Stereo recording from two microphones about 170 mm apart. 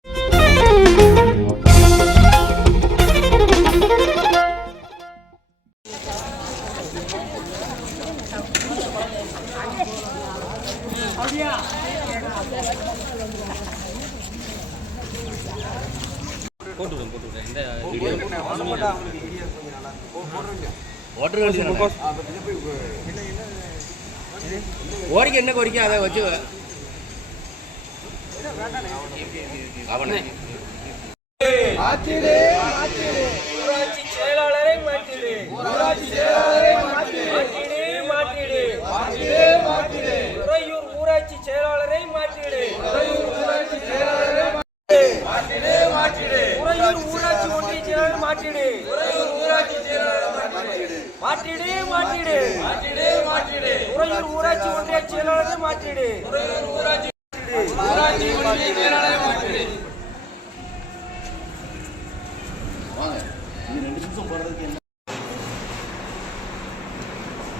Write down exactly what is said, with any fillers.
ஓடிக்க என்ன கோரிக்கை அதை வச்சு ஊராட்சி செயலாளரை மாற்றிடு ஊராட்சி செயலாளரை மாற்றிடு மாற்றிடு மாற்றிடு உறையூர் ஊராட்சி செயலாளரை மாற்றிடு உறையூர் ஊராட்சி செயலாளரை மாற்றிடு மாற்றிடு உறையூர் ஊராட்சி ஒன்றிய செயலாளர் மாற்றிடு உறையூர் ஊராட்சி செயலாளர் மாற்றிடு மாற்றிடு மாற்றிடு மாற்றிடு மாற்றிடு உறையூர் ஊராட்சி ஒன்றிய செயலாளரை மாற்றிடு உறையூர் ஊராட்சி ஊராட்சி ஒன்றிய செயலாளரை மாற்றிடு வாங்க இந்த ரெண்டு நிமிஷம் போறதுக்கு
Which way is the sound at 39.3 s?
10° left (ahead or behind).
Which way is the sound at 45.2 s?
15° left (ahead or behind).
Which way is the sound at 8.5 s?
80° right.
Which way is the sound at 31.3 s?
Centre (ahead or behind).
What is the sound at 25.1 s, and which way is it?
A man's voice, 50° right (ahead or behind).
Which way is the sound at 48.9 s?
15° left (ahead or behind).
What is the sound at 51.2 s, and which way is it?
A man's voice, 5° left (ahead or behind).